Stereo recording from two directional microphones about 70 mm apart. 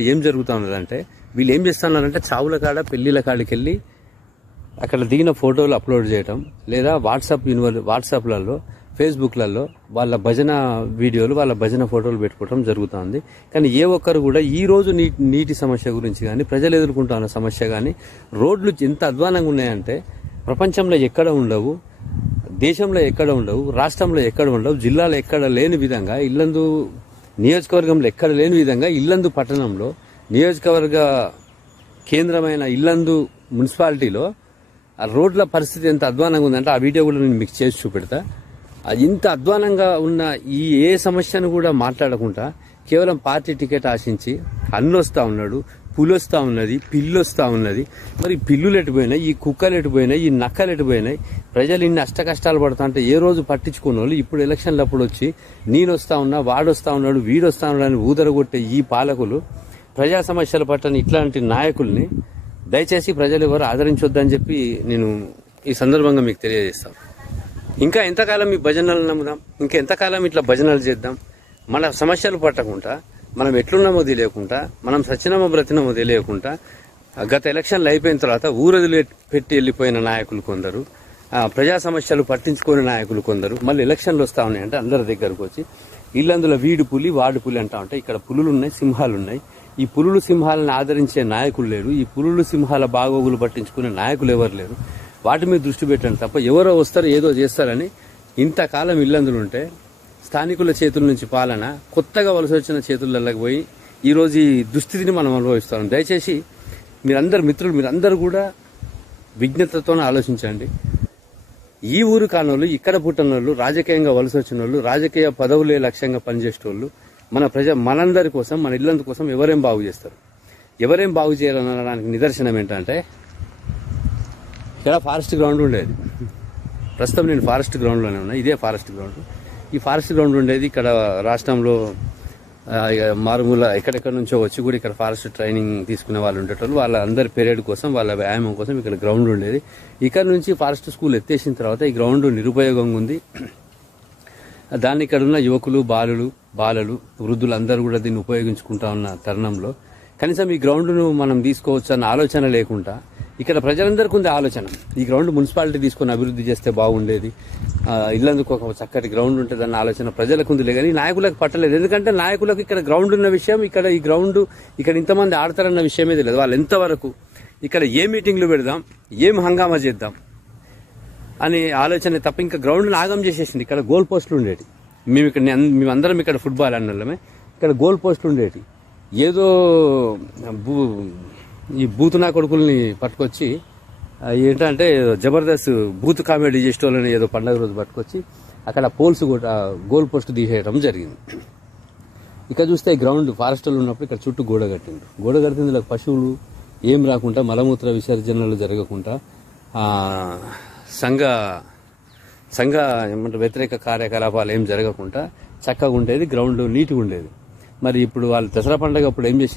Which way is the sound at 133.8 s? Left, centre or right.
Left.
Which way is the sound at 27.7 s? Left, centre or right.
Centre.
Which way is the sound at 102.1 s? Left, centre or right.
Left.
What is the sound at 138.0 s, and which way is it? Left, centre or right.
A man's voice, left.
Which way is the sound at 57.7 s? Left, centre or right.
Left.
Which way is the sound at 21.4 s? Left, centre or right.
Left.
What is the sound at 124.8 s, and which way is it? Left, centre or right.
A man's voice, left.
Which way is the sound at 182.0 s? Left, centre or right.
Left.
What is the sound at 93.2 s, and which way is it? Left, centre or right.
Speech, centre.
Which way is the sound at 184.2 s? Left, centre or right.
Left.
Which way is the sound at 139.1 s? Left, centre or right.
Left.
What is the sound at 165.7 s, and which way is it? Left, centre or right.
Speech, left.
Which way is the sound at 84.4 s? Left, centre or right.
Left.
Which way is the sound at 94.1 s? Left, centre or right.
Left.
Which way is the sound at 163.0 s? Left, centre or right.
Left.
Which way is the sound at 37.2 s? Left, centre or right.
Left.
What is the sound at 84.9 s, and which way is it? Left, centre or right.
Speech, left.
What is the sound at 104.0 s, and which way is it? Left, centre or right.
Speech, centre.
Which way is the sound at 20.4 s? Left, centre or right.
Left.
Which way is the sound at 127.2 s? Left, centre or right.
Left.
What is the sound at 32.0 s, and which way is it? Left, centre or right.
Speech, centre.